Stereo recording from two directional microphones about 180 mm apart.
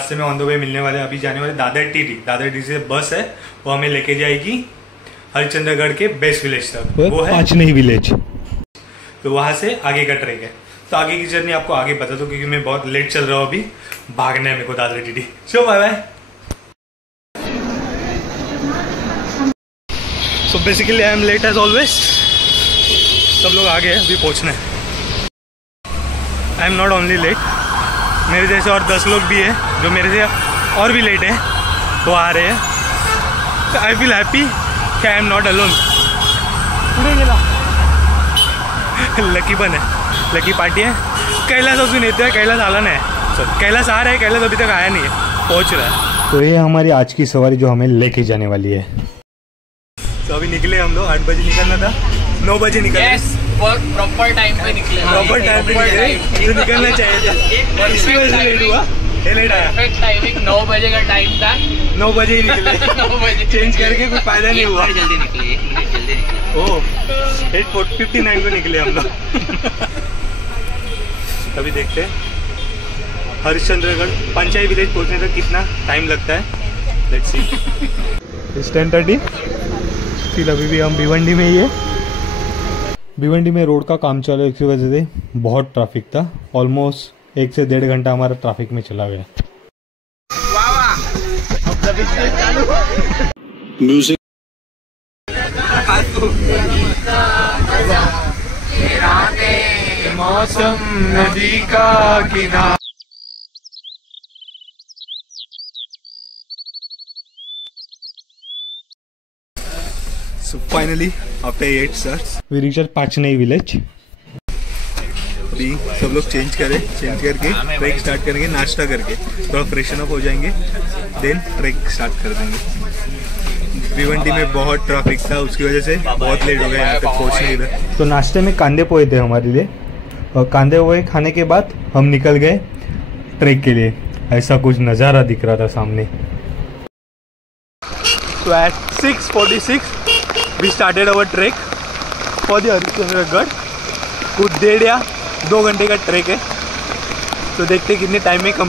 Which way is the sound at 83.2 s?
35° left (ahead or behind).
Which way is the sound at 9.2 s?
5° left (ahead or behind).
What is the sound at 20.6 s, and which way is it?
A man's voice, centre (ahead or behind).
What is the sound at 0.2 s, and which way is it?
A man's voice, 5° left (ahead or behind).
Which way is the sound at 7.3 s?
50° left (ahead or behind).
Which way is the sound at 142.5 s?
20° right (ahead or behind).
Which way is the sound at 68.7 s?
15° left (ahead or behind).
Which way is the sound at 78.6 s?
15° right (ahead or behind).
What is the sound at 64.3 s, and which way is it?
Speech, 15° left (ahead or behind).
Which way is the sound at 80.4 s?
10° left (ahead or behind).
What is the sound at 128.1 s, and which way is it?
A man's voice, 15° left (ahead or behind).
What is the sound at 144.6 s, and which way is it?
Speech, 5° left (ahead or behind).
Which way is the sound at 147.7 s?
5° left (ahead or behind).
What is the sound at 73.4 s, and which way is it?
Speech, 10° left (ahead or behind).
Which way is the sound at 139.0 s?
Centre (ahead or behind).